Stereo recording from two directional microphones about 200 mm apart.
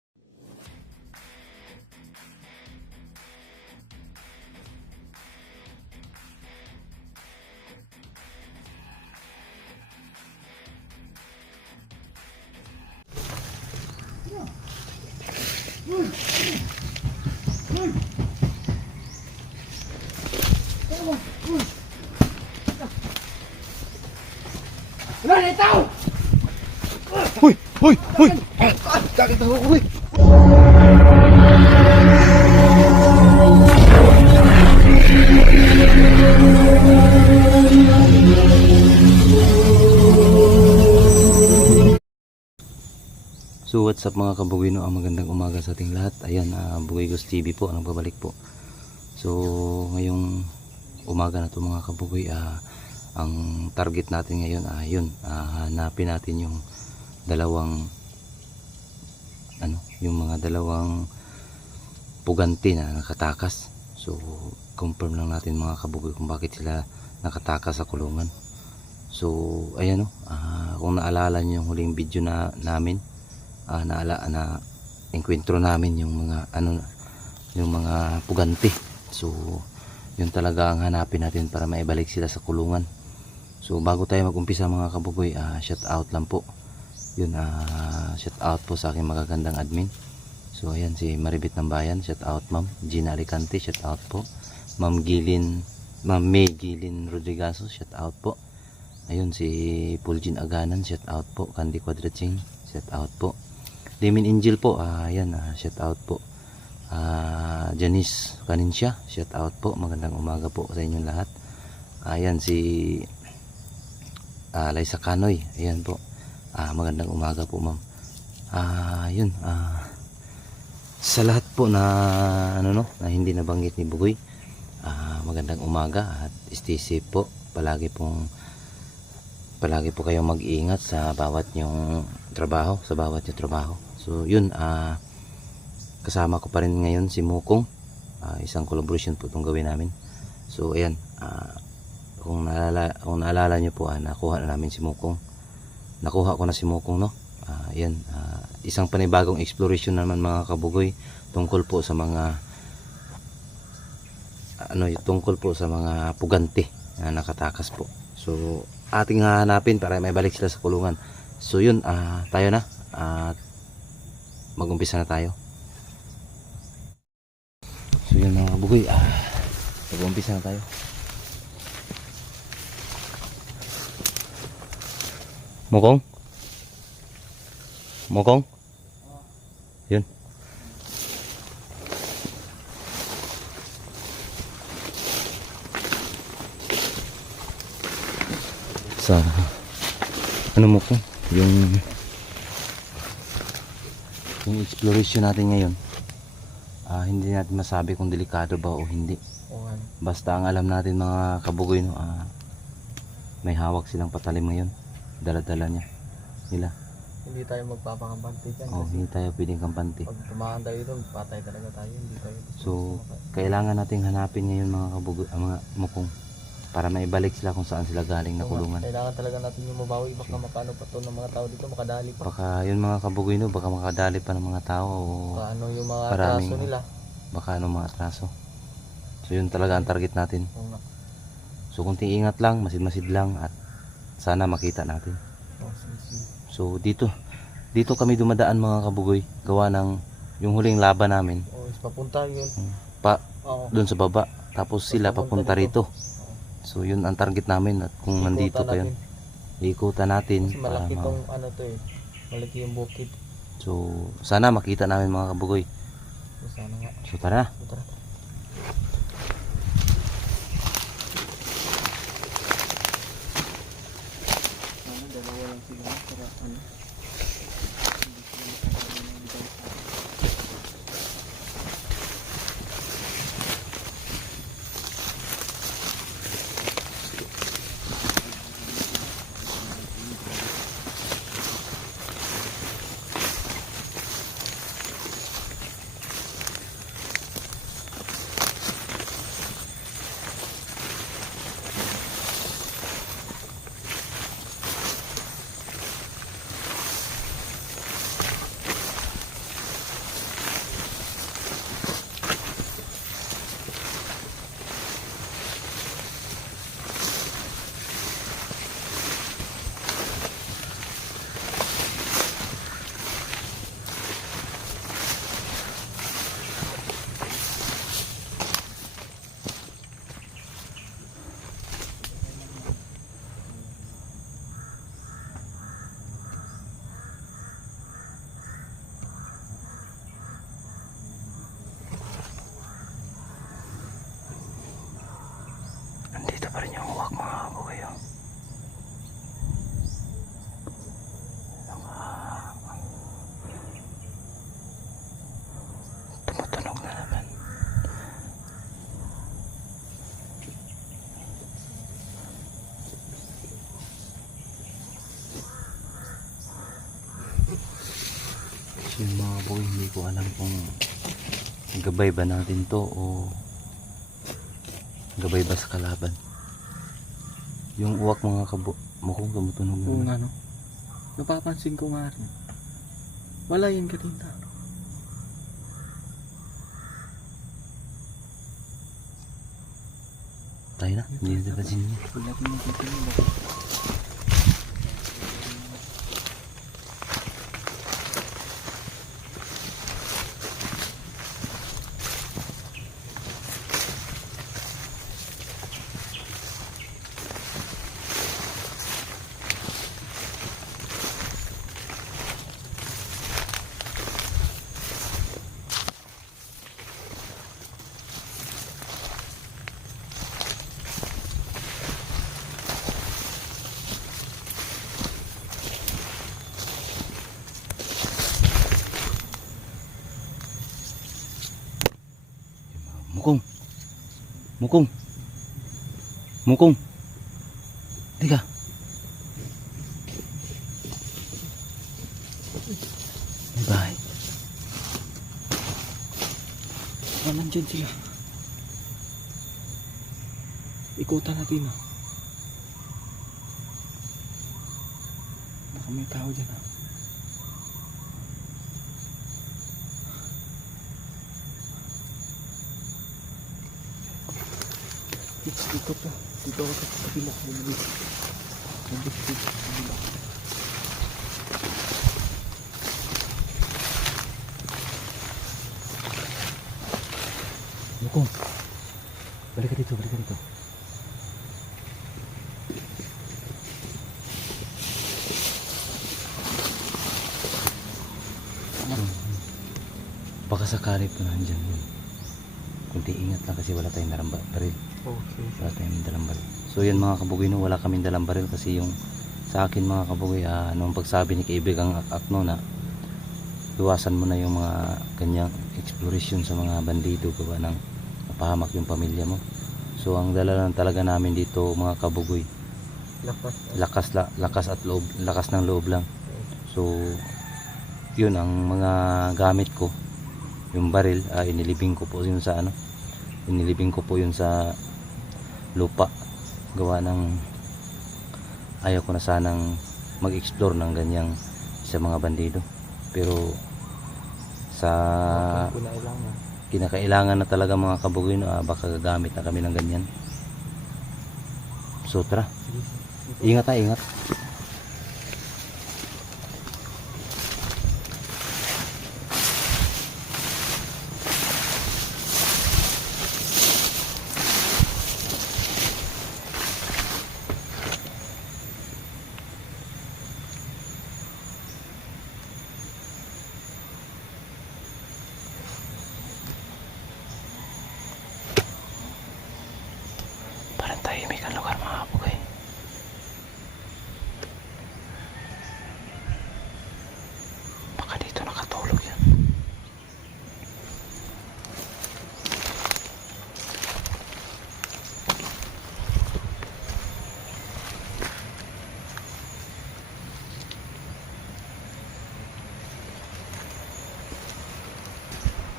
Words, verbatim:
Lên tao. Ui, ui, ui. Tao cái tao ui. So what's up mga kabugino, ang magandang umaga sa ating lahat. Ayan, uh, Bugaygo's T V po, nagbabalik po. So ngayong umaga na to mga kabugoy, uh, ang target natin ngayon ay uh, yun, uh, hanapin natin yung dalawang ano, yung mga dalawang puganti na nakatakas. So confirm lang natin mga kabugoy kung bakit sila nakatakas sa kulungan. So ayan o, uh, kung naalala nyo yung huling video na namin, Uh, naala na enkwentro namin yung mga ano yung mga puganti. So yun talaga ang hanapin natin para maibalik sila sa kulungan. So bago tayo mag-umpisa mga kabugoy, uh, shout out lang po yun, uh, shout out po sa aking magagandang admin. So ayan, si Maribit ng Bayan, shout out ma'am. Gina Alicante, shout out po. Ma'am Gilin, Ma'am May Gilin Rodrigazo, shout out po. Ayun, si Puljin Aganan, shout out po. Candy Quadraching, shout out po. Demin Angel po, uh, ayan, uh, shout out po. uh, Janice Kaninsya, shout out po. Magandang umaga po sa inyong lahat. Ayan, si uh, Liza Canoy, ayan po, uh, magandang umaga po ma'am. uh, Yun, uh, sa lahat po na ano no, na hindi nabanggit ni Bugoy, uh, magandang umaga at stay safe po. Palagi pong palagi po kayong mag-iingat sa bawat nyong trabaho, sa bawat nyong trabaho. So yun, uh, kasama ko pa rin ngayon si Mukong, uh, isang collaboration po itong gawin namin. So ayan, uh, kung naalala, kung naalala nyo po, uh, nakuha na namin si Mukong. Nakuha ko na si Mukong, no? Uh, ayan, uh, isang panibagong exploration naman mga kabugoy, tungkol po sa mga ano, tungkol po sa mga puganti na nakatakas po. So ating hahanapin para may balik sila sa kulungan. So yun, uh, tayo na at uh, mag-umpisa na tayo. So yun mga kabugoy, uh, mag-umpisa na tayo. Mukong? Mukong? Yun. Sa ano mo ko yung yung exploration natin ngayon, uh, hindi natin masabi kung delikado ba o hindi. Basta ang alam natin mga kabugoy, no, uh, may hawak silang patalim ngayon, dala-dala niya nila. Hindi tayo magpapakampante dyan. Oh, hindi tayo pwedeng kampante. Pag tumahan tayo doon, patay talaga tayo. Hindi tayo. So kailangan nating hanapin ngayon mga kabugoy, uh, mga Mukong, para maibalik sila kung saan sila galing na kulungan. Kailangan talaga natin yung mabawi, baka makano pa to ng mga tao dito, makadali pa. Baka yun mga kabugoy, no, baka makadali pa ng mga tao o baka ano yung mga paraming, atraso nila. Baka ano mga atraso. So yun talaga ang target natin. Oo. So kunting ingat lang, masid-masid lang at sana makita natin. So dito, dito kami dumadaan mga kabugoy, gawa ng yung huling laban namin. Oh, papunta yun. Pa, doon sa baba, tapos sila papunta rito. So yun ang target namin, at kung nandito pa yun, ikutan natin. Kasi malaki tong ano to eh, malaki yung bukid. So sana makita namin mga kabugoy. So, sana nga. So tara na. So, tara. Sana dalawa lang sila para ano. Dito pa rin yung uwak mga kabugoy. Tumutunog na naman. Yung mga kabugoy, hindi ko alam kung gabay ba natin to o gabay ba sa kalaban. Yung uwak mga kabo, mukhang tumutunog na. Oo nga no. Napapansin ko nga rin. Wala yan kanina. Tayo na, hindi na napansin niya. Wala ko napansin niya. Mukong. Mukong. Mukong. Tiga. Bye. Oh, nandiyan sila. Ikutan natin ah. Baka may tao dyan ah. Dito po, dito ako sa kabila. Nandito, nandito, dito, kabila. Mukong, balik ka dito, balik ka dito. Baka sakali po nandyan. Kunti ingat lang kasi wala tayong dalang baril. Okay. Wala tayong dalang baril. So yan mga kabugoy, no, wala kaming dalang baril kasi yung sa akin mga kabugoy, uh, nung pagsabi ni kaibigang Akno na iwasan mo na yung mga kanyang exploration sa mga bandido gawa ng mapahamak yung pamilya mo. So ang dala lang talaga namin dito mga kabugoy, lakas, lakas, la, lakas at loob, lakas ng loob lang. So yun ang mga gamit ko. Yung baril, uh, inilibing ko po yun sa ano, inilibing ko po yun sa lupa gawa ng ayaw ko na sanang mag-explore ng ganyang sa mga bandido, pero sa kinakailangan na talaga mga kabugoy, no, uh, baka gagamit na kami ng ganyan. So tara, ingat ha, ingat. Tahimik ang lugar mga kabugoy. Baka dito nakatulog yan.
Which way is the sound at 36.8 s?
Centre (ahead or behind).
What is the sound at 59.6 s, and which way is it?
Speech, centre (ahead or behind).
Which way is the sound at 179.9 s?
5° right (ahead or behind).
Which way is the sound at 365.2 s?
30° left (ahead or behind).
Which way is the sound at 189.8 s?
5° right (ahead or behind).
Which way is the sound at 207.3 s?
15° right (ahead or behind).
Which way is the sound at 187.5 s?
15° right (ahead or behind).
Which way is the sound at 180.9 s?
25° right (ahead or behind).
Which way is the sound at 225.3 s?
20° right (ahead or behind).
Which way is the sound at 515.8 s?
5° left (ahead or behind).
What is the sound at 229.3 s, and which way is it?
Speech, centre (ahead or behind).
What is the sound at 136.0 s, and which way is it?
Speech, centre (ahead or behind).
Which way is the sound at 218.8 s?
20° right (ahead or behind).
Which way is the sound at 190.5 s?
10° right (ahead or behind).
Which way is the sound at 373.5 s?
65° left (ahead or behind).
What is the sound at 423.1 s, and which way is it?
Speech, centre (ahead or behind).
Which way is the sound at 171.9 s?
10° left (ahead or behind).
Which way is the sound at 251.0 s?
20° right (ahead or behind).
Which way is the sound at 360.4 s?
45° left (ahead or behind).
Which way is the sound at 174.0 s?
20° right (ahead or behind).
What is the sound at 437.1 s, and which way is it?
Speech, 30° right (ahead or behind).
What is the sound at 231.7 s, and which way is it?
Speech, centre (ahead or behind).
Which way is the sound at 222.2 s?
5° right (ahead or behind).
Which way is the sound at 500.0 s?
Centre (ahead or behind).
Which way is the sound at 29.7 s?
10° right (ahead or behind).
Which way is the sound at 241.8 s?
20° right (ahead or behind).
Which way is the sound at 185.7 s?
20° right (ahead or behind).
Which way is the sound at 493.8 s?
Centre (ahead or behind).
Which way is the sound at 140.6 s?
Centre (ahead or behind).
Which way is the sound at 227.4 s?
Centre (ahead or behind).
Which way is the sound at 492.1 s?
Centre (ahead or behind).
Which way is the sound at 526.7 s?
5° left (ahead or behind).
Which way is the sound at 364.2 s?
35° left (ahead or behind).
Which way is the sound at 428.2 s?
5° left (ahead or behind).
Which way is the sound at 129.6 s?
Centre (ahead or behind).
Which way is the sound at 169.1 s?
50° right (ahead or behind).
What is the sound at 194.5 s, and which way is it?
Speech, 25° left (ahead or behind).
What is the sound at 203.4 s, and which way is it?
Speech, centre (ahead or behind).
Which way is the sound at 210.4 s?
15° right (ahead or behind).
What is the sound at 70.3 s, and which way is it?
Speech, centre (ahead or behind).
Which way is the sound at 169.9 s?
Centre (ahead or behind).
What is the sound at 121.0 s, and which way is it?
Speech, centre (ahead or behind).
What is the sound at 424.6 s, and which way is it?
Speech, 5° right (ahead or behind).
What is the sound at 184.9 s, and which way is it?
Boat, 25° right (ahead or behind).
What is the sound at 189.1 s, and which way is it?
Speech, 20° right (ahead or behind).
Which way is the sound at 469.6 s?
10° left (ahead or behind).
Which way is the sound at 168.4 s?
30° right (ahead or behind).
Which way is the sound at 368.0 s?
5° left (ahead or behind).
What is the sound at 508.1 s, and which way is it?
Speech, 5° left (ahead or behind).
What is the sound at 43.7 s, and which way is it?
Speech, 5° left (ahead or behind).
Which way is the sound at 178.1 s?
Centre (ahead or behind).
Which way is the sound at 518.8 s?
5° left (ahead or behind).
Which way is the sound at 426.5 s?
5° right (ahead or behind).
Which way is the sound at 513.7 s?
5° left (ahead or behind).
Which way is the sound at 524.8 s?
5° left (ahead or behind).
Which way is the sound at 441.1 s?
30° right (ahead or behind).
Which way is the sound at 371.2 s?
60° left (ahead or behind).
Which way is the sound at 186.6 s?
25° right (ahead or behind).